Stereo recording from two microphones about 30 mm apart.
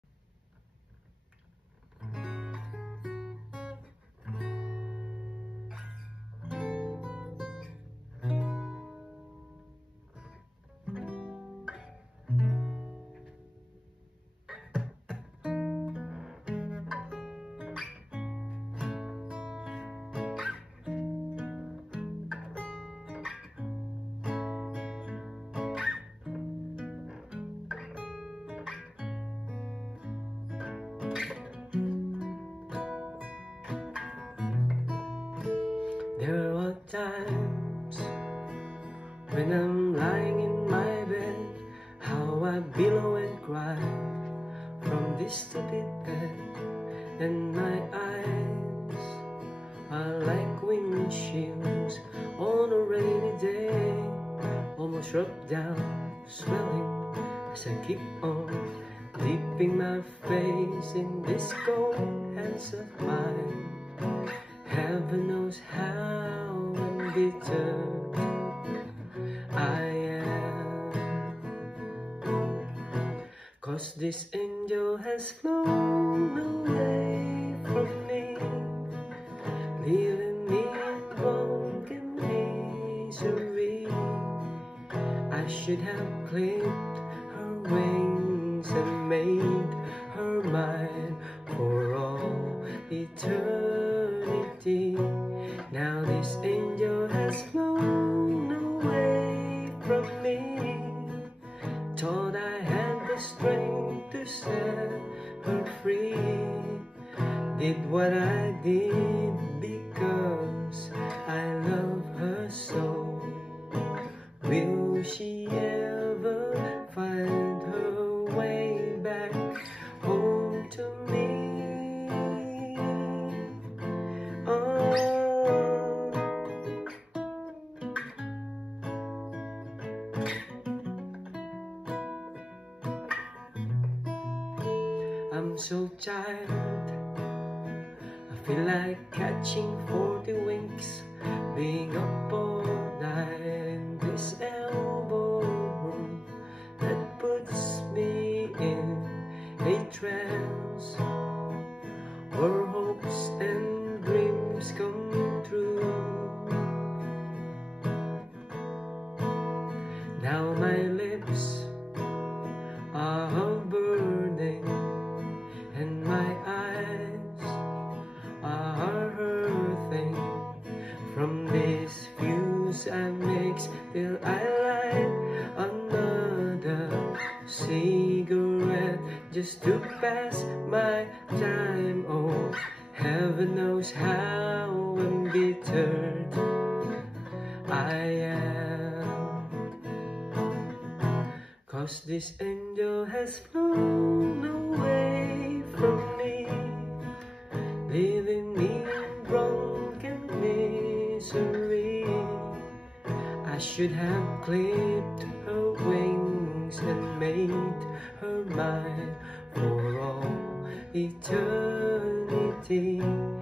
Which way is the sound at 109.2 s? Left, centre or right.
Centre.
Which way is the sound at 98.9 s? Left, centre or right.
Left.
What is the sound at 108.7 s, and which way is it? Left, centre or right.
Music, centre.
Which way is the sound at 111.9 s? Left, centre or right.
Centre.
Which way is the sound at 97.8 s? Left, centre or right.
Right.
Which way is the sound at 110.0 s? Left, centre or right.
Centre.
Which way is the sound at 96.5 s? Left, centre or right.
Centre.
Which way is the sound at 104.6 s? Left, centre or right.
Centre.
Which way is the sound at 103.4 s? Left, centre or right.
Centre.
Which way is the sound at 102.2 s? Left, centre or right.
Right.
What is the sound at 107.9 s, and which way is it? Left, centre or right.
Music, left.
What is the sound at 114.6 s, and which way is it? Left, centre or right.
Music, left.